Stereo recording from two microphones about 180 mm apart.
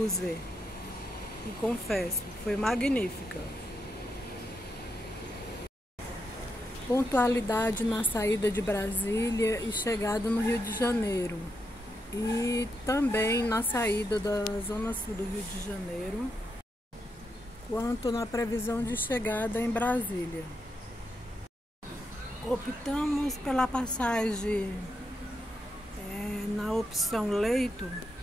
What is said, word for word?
Usei e confesso, foi magnífica. Pontualidade na saída de Brasília e chegada no Rio de Janeiro. E também na saída da Zona Sul do Rio de Janeiro, quanto na previsão de chegada em Brasília. Optamos pela passagem é, na opção leito,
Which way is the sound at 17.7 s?
15° left (ahead or behind).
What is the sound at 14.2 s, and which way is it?
Speech, 15° left (ahead or behind).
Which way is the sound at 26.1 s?
Centre (ahead or behind).